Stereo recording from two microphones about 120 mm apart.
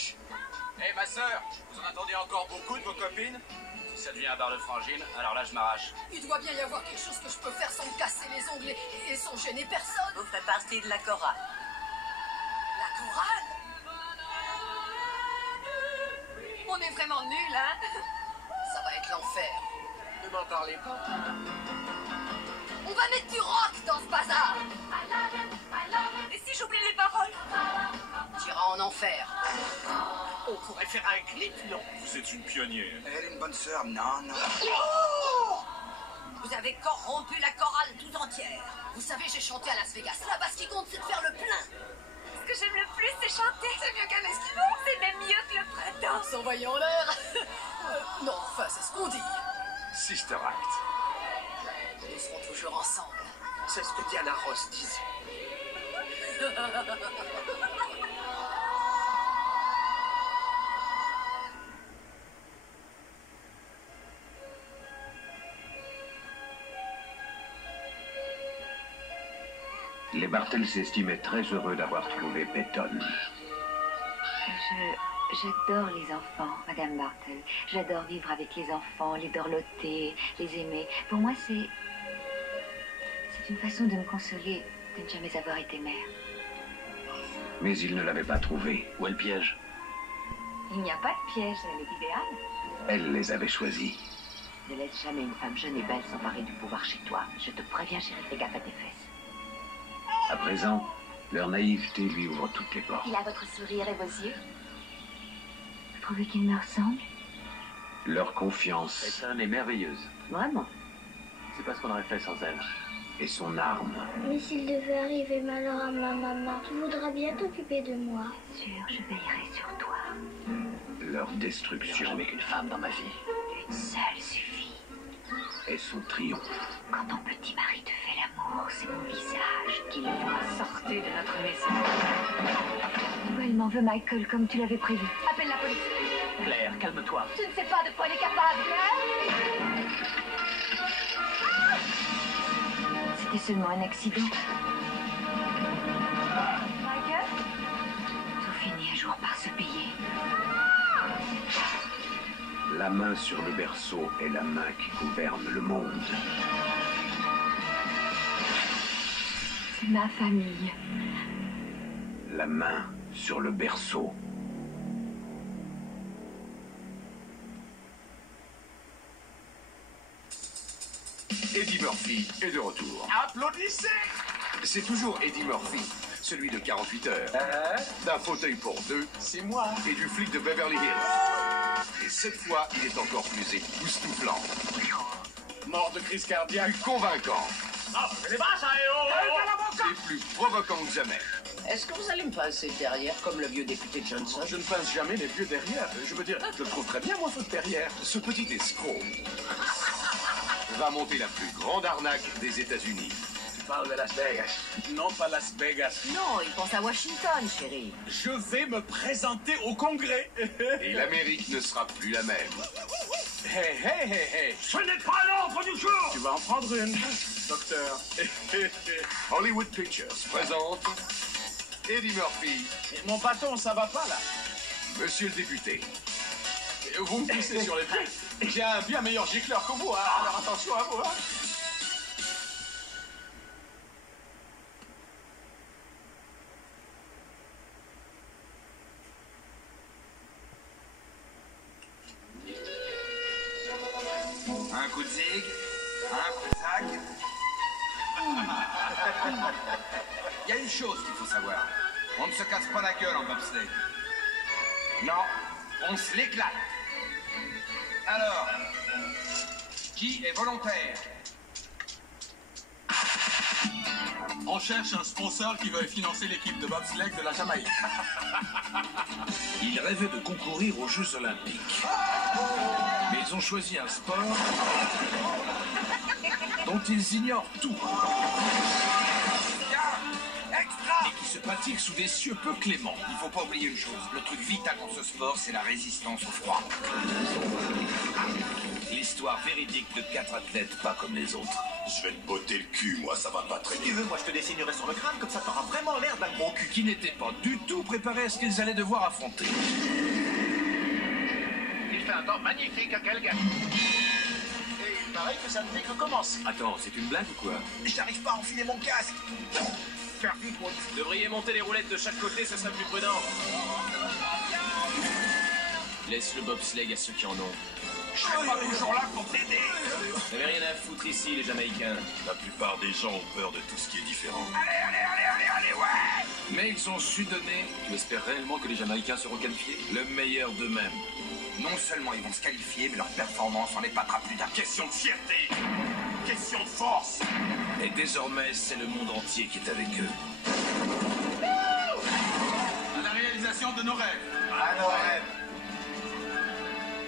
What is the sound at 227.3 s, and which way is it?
Speech, 40° right (ahead or behind).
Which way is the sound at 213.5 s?
40° right (ahead or behind).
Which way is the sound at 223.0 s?
5° right (ahead or behind).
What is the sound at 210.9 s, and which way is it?
Speech, 40° right (ahead or behind).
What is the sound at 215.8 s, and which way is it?
Speech, 5° right (ahead or behind).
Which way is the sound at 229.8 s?
5° right (ahead or behind).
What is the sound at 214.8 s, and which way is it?
Speech, 15° right (ahead or behind).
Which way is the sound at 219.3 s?
5° left (ahead or behind).